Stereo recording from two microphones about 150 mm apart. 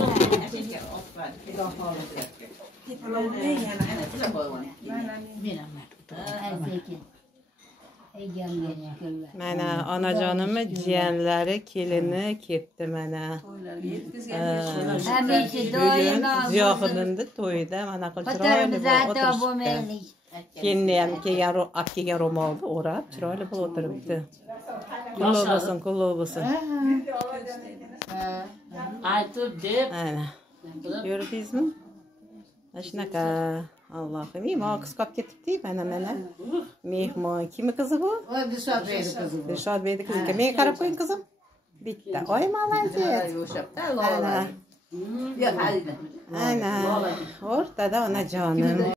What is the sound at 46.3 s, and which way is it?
A woman's voice, 5° right (ahead or behind).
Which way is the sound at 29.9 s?
Centre (ahead or behind).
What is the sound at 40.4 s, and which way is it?
A woman's voice, 15° right (ahead or behind).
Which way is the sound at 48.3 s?
20° right (ahead or behind).